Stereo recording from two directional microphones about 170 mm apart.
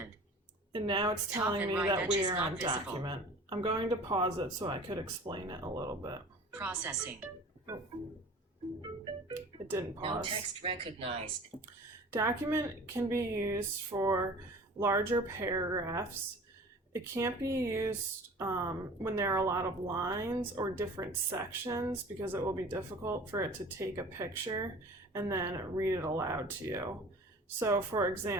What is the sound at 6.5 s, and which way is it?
A woman's voice, 10° right (ahead or behind).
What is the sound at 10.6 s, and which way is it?
Speech, 35° right (ahead or behind).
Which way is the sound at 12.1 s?
15° right (ahead or behind).